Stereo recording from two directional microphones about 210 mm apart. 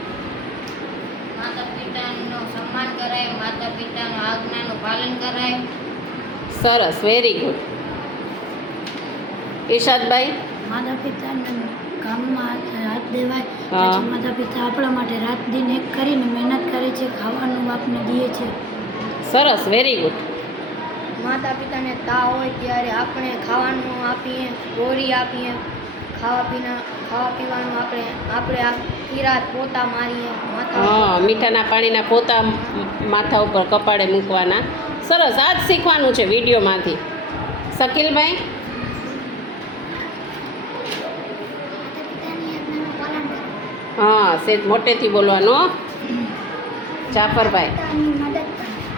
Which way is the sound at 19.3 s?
25° left (ahead or behind).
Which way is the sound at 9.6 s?
10° left (ahead or behind).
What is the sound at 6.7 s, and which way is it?
A woman's voice, 25° left (ahead or behind).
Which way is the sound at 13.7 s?
25° left (ahead or behind).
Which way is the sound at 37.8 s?
15° left (ahead or behind).